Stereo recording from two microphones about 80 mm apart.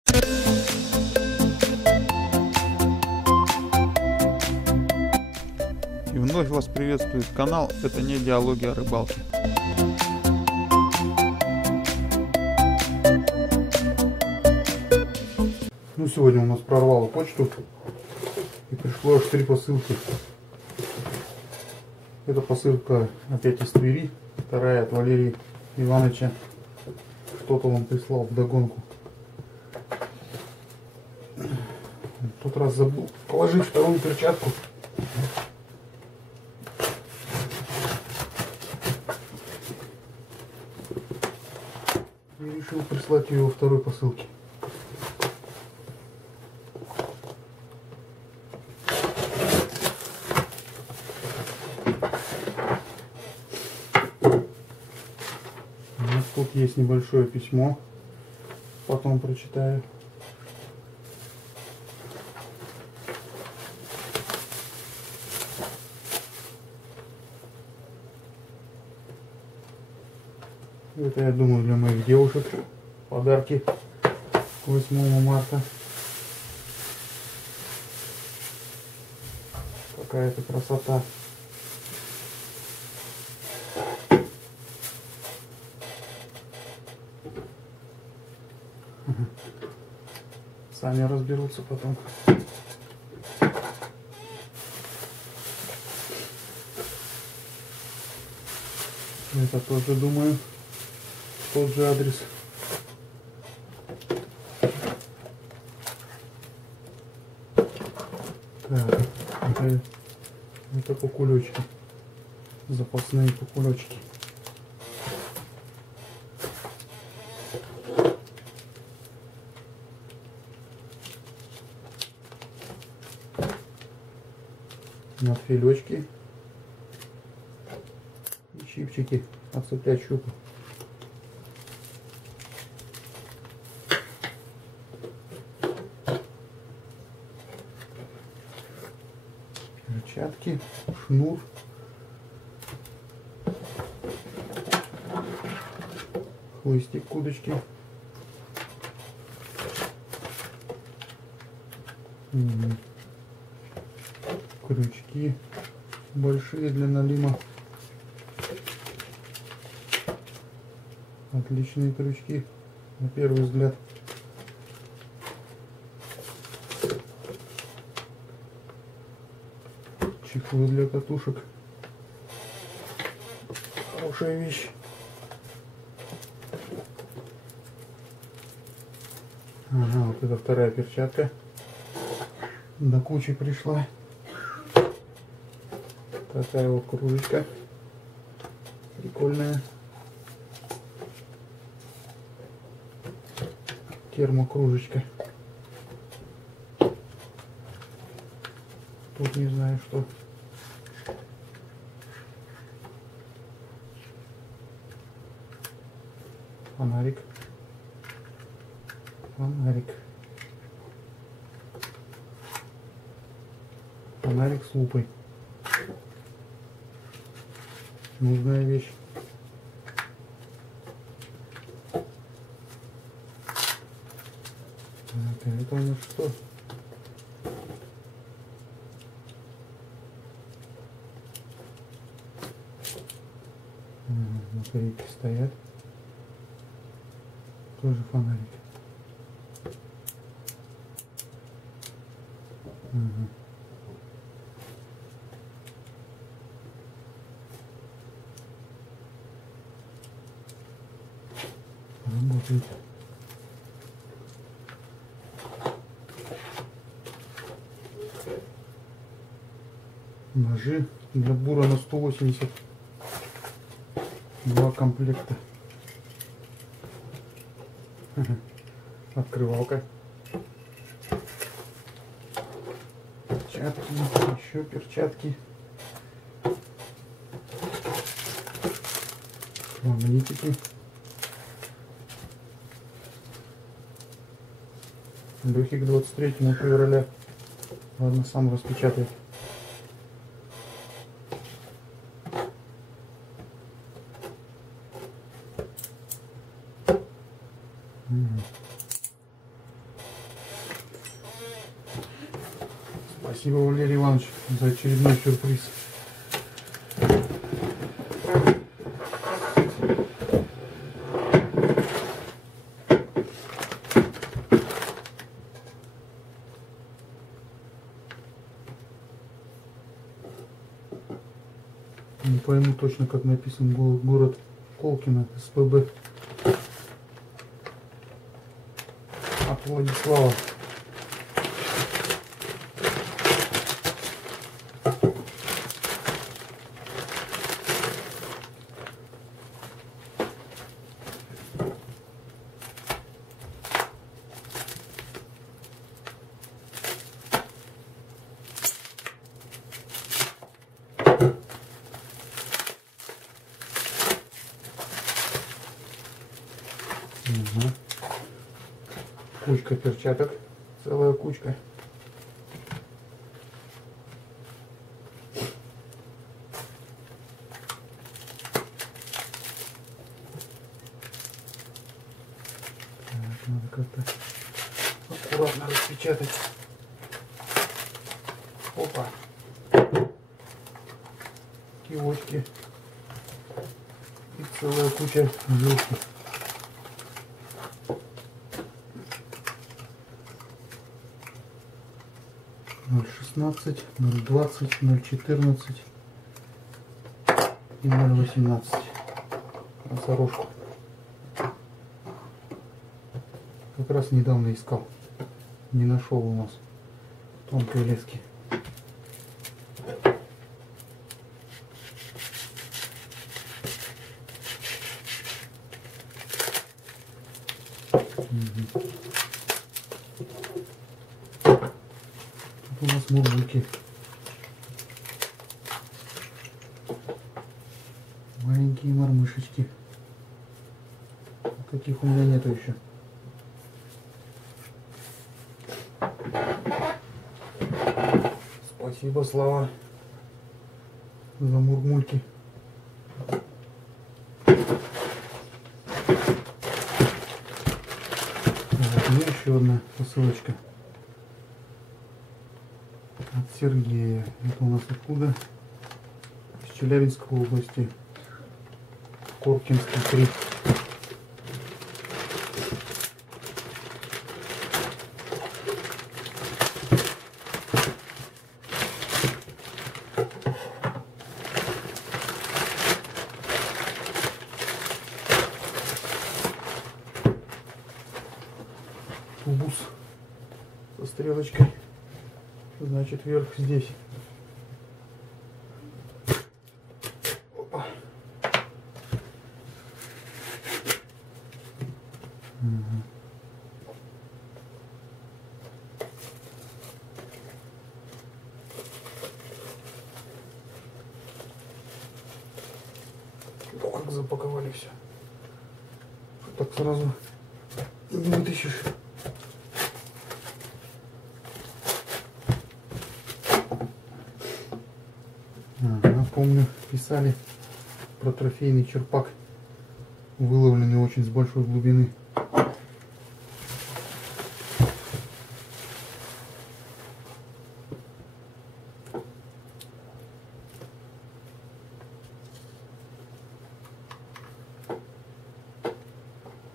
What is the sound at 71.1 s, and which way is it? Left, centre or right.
Speech, left.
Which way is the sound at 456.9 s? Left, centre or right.
Centre.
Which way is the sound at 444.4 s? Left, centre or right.
Centre.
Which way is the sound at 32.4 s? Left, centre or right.
Left.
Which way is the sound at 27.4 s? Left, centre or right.
Left.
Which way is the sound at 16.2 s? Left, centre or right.
Left.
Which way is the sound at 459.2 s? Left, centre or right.
Centre.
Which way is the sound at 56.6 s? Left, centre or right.
Left.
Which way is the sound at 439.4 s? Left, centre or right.
Centre.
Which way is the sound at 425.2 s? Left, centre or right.
Centre.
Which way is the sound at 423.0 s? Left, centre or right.
Centre.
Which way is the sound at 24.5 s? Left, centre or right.
Centre.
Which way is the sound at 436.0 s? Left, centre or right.
Centre.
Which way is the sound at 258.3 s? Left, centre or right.
Centre.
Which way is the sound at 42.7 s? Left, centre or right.
Centre.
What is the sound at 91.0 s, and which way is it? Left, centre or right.
Speech, left.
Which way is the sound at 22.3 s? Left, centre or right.
Left.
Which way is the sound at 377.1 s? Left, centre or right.
Centre.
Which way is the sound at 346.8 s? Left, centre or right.
Centre.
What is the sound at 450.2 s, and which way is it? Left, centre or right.
Speech, centre.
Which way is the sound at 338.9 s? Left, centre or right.
Right.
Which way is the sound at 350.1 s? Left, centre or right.
Centre.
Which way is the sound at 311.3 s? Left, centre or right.
Centre.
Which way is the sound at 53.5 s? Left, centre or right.
Left.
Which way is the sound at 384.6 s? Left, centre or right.
Centre.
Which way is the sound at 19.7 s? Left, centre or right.
Left.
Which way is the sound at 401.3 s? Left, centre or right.
Centre.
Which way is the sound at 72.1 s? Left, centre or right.
Centre.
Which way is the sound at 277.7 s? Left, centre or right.
Centre.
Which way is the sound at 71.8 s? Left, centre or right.
Centre.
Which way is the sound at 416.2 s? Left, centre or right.
Centre.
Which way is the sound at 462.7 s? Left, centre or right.
Centre.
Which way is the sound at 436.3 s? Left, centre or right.
Centre.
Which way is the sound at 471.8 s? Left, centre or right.
Centre.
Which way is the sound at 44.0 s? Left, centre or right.
Left.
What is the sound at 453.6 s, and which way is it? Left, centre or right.
Speech, centre.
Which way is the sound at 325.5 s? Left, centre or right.
Centre.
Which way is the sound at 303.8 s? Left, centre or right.
Centre.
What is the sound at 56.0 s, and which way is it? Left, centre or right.
Drawer open or close, centre.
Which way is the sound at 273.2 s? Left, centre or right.
Centre.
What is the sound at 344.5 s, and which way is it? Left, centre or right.
Crumpling, centre.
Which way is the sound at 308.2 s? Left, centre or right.
Centre.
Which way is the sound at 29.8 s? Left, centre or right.
Centre.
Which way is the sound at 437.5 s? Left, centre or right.
Centre.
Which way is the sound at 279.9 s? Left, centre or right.
Left.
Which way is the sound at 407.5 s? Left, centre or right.
Centre.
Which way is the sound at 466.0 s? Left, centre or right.
Centre.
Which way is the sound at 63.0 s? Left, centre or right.
Centre.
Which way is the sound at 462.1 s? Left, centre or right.
Centre.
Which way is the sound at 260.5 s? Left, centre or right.
Centre.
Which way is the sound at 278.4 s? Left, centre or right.
Centre.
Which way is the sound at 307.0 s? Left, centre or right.
Centre.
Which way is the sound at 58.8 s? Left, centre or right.
Centre.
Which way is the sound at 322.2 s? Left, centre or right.
Centre.